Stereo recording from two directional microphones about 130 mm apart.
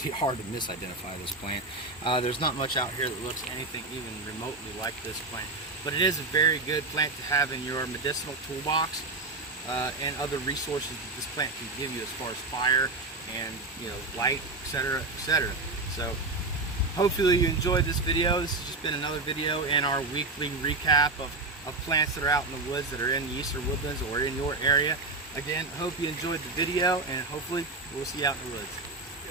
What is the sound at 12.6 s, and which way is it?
A man's voice, 35° left (ahead or behind).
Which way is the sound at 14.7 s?
25° left (ahead or behind).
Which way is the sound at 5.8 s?
30° left (ahead or behind).